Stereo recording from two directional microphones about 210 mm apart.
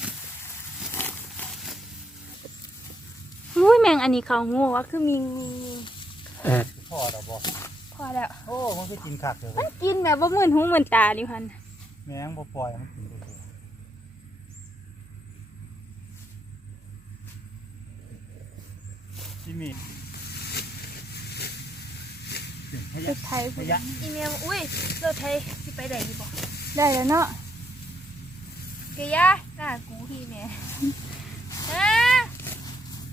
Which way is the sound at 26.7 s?
15° right (ahead or behind).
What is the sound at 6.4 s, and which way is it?
Speech, 10° left (ahead or behind).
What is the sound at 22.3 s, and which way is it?
Snake, 50° left (ahead or behind).